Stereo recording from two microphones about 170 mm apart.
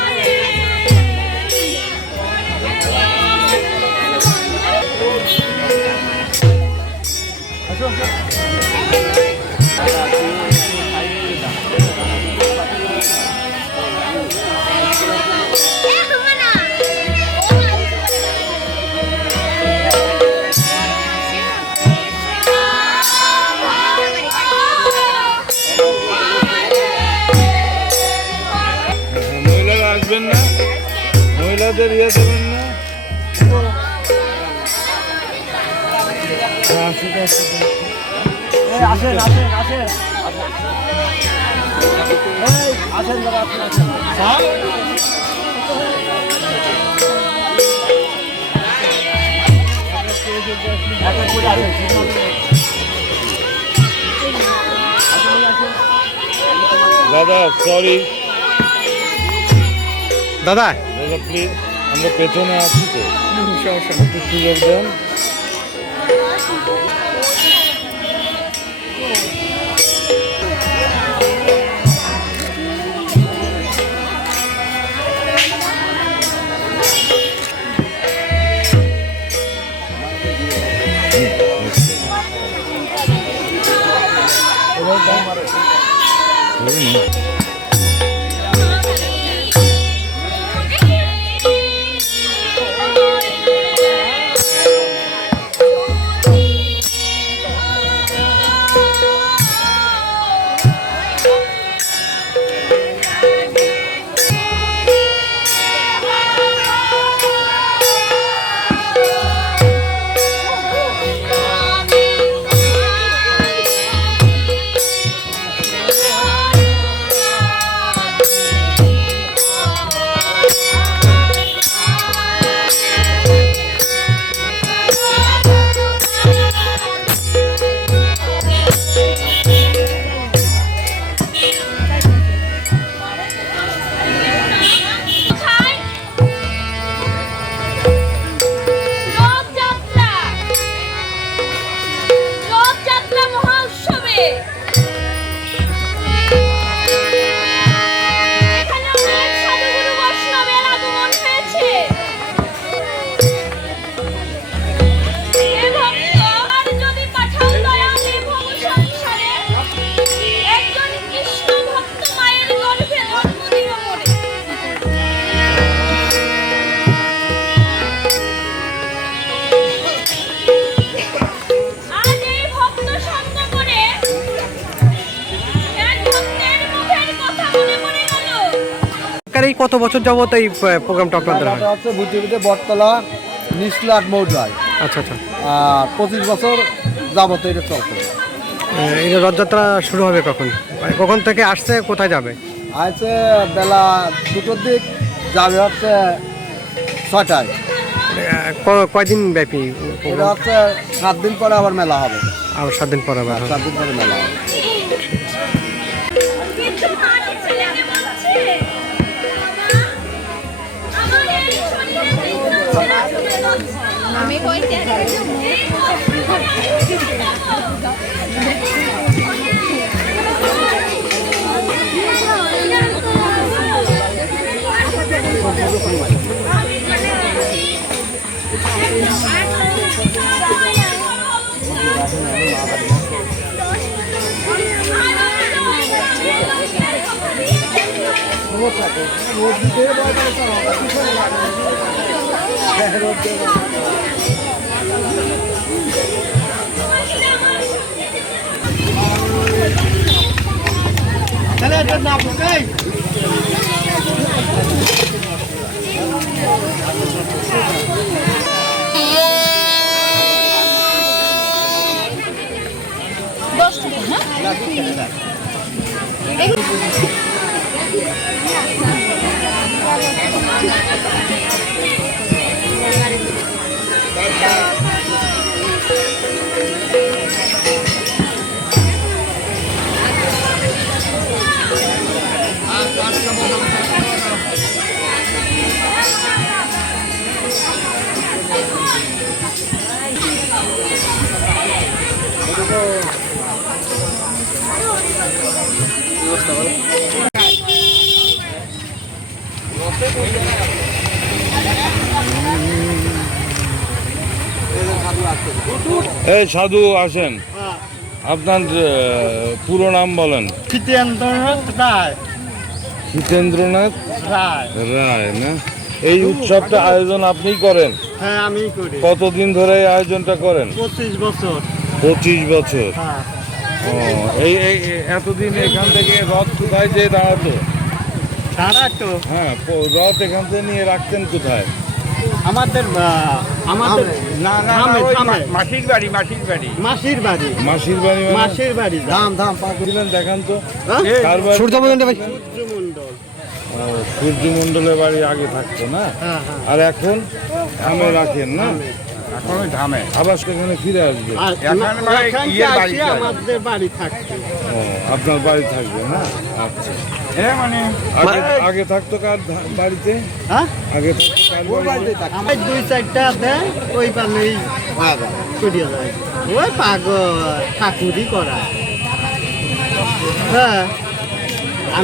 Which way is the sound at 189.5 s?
15° left (ahead or behind).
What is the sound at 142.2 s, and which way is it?
Music, centre (ahead or behind).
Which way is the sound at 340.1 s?
55° left (ahead or behind).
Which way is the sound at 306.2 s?
45° right (ahead or behind).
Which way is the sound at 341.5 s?
65° right (ahead or behind).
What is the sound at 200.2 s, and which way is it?
Speech, 10° right (ahead or behind).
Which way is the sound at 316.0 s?
40° right (ahead or behind).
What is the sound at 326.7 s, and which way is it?
Speech, 35° left (ahead or behind).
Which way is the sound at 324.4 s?
35° right (ahead or behind).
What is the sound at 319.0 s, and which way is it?
Speech, 45° right (ahead or behind).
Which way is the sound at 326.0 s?
30° left (ahead or behind).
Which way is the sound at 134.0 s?
60° left (ahead or behind).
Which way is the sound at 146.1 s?
Centre (ahead or behind).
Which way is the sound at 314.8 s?
60° right (ahead or behind).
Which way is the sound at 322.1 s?
50° right (ahead or behind).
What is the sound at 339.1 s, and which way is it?
Speech, 10° left (ahead or behind).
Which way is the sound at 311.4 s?
5° right (ahead or behind).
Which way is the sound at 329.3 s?
50° left (ahead or behind).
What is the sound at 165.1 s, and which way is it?
Music, centre (ahead or behind).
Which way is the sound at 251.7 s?
5° right (ahead or behind).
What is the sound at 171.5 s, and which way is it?
Music, 5° right (ahead or behind).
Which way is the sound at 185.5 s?
10° right (ahead or behind).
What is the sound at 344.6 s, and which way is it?
Speech, 55° left (ahead or behind).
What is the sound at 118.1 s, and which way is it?
Music, centre (ahead or behind).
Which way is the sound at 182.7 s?
5° right (ahead or behind).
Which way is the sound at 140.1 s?
5° left (ahead or behind).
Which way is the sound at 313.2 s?
65° right (ahead or behind).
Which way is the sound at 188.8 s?
5° right (ahead or behind).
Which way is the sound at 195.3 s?
5° right (ahead or behind).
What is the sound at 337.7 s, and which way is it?
Speech, 50° left (ahead or behind).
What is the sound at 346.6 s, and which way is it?
Speech, 60° left (ahead or behind).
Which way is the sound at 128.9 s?
35° left (ahead or behind).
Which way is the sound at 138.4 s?
Centre (ahead or behind).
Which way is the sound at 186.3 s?
10° right (ahead or behind).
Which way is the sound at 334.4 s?
25° left (ahead or behind).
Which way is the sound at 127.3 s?
10° left (ahead or behind).